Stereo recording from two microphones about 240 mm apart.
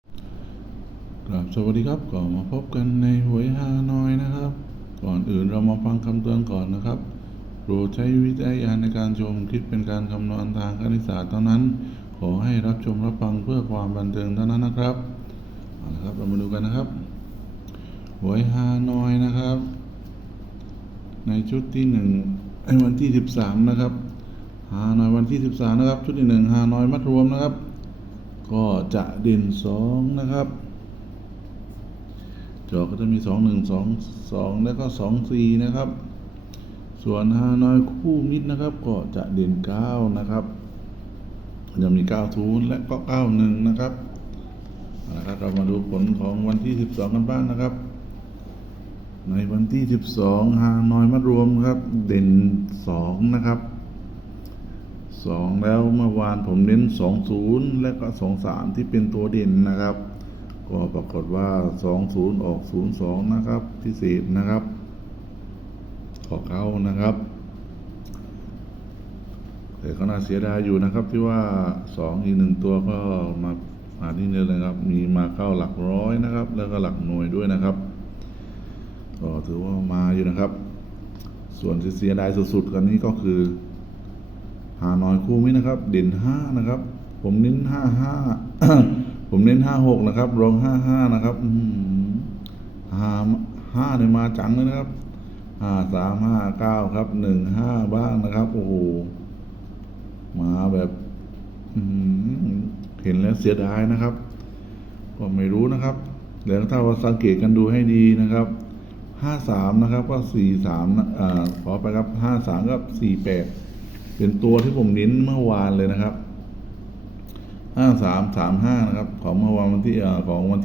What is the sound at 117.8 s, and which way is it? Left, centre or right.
Speech, centre.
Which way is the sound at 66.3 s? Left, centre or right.
Centre.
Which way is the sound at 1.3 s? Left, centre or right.
Centre.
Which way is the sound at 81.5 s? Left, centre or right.
Centre.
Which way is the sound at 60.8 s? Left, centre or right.
Centre.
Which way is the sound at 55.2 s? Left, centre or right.
Centre.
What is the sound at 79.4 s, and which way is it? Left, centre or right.
Speech, centre.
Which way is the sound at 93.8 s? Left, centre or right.
Centre.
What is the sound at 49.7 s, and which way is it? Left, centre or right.
A man's voice, centre.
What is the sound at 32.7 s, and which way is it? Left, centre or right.
Speech, centre.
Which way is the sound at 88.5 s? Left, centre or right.
Centre.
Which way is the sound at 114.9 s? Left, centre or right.
Centre.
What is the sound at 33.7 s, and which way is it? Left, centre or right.
A man's voice, left.